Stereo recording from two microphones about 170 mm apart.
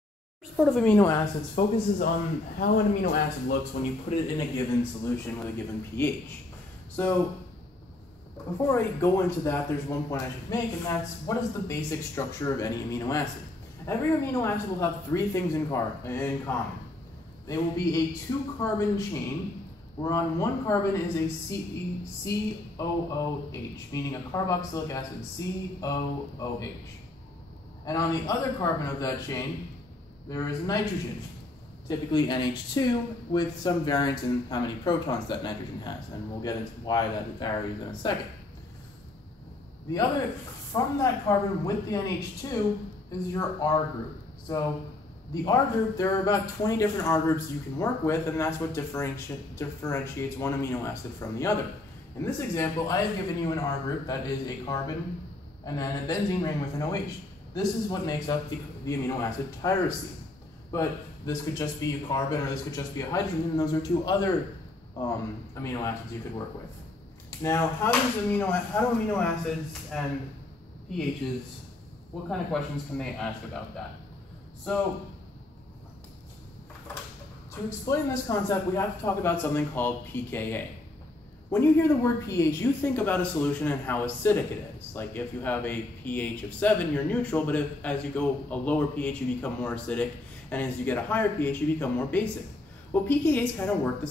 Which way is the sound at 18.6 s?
15° left (ahead or behind).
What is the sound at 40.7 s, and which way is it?
Speech, 20° left (ahead or behind).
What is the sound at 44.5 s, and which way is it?
Speech, 20° left (ahead or behind).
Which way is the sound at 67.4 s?
15° left (ahead or behind).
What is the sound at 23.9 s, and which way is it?
Speech, 20° left (ahead or behind).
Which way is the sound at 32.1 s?
25° left (ahead or behind).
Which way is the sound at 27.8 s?
20° left (ahead or behind).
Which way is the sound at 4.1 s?
30° left (ahead or behind).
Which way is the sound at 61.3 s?
20° left (ahead or behind).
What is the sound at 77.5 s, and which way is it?
A man's voice, 15° left (ahead or behind).